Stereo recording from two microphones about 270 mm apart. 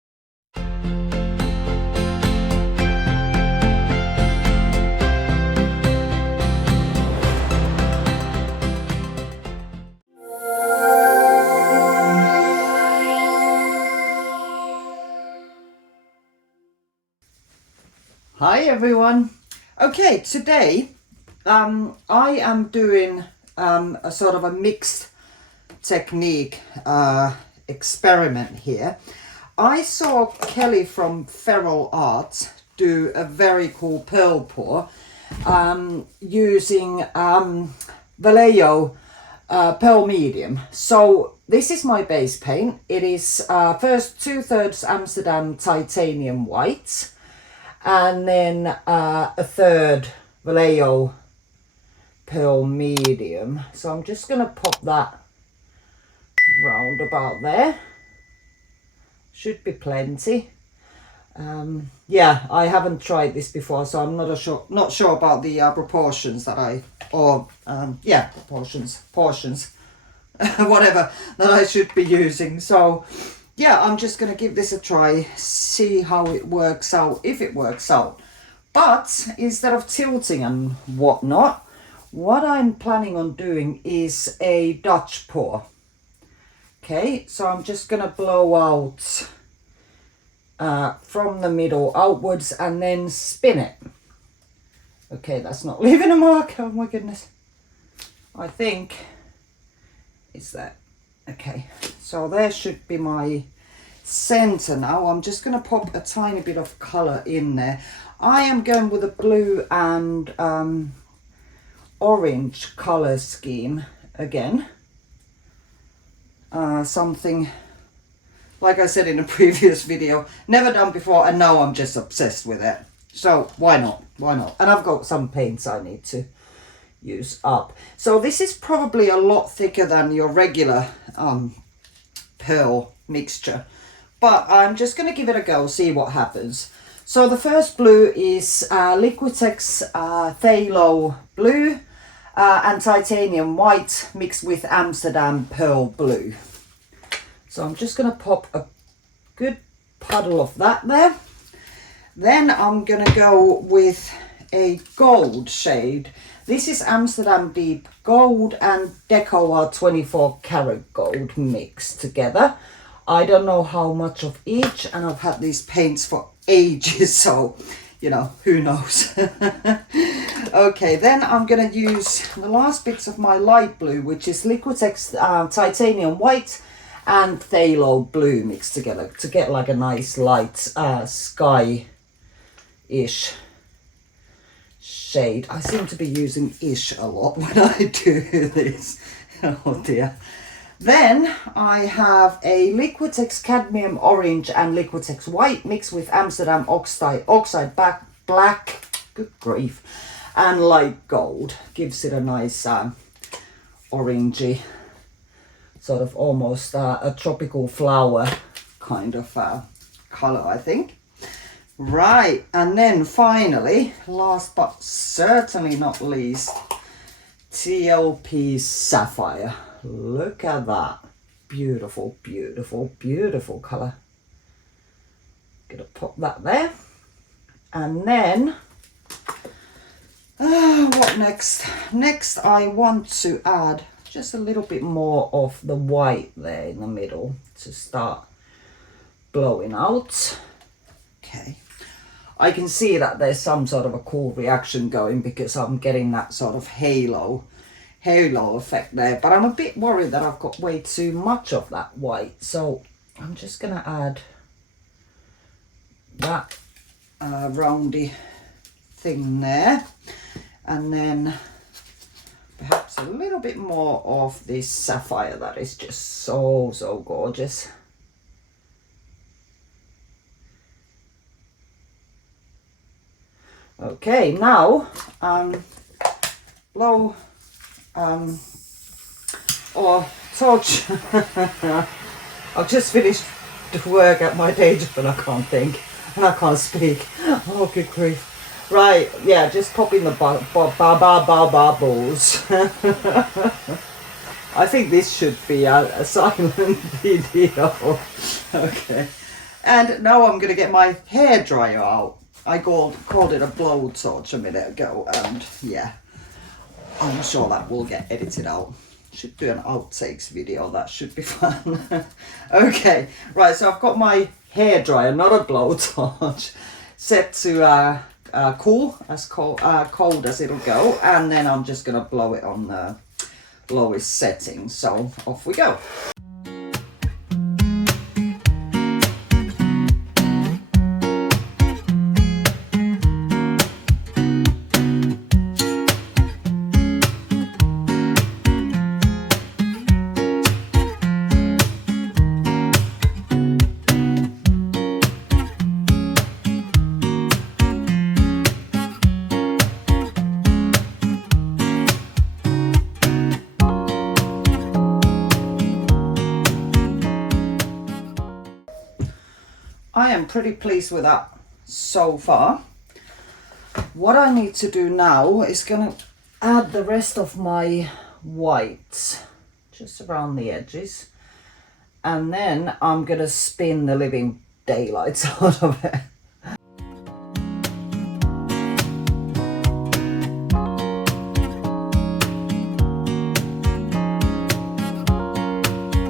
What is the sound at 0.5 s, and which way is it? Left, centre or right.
Music, centre.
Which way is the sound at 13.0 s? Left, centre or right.
Centre.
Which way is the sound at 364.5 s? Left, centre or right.
Left.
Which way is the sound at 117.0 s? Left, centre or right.
Centre.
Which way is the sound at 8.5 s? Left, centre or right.
Centre.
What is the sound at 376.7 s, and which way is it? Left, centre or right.
Music, centre.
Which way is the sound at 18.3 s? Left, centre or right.
Left.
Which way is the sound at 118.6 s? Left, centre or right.
Left.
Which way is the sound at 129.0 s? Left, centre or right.
Left.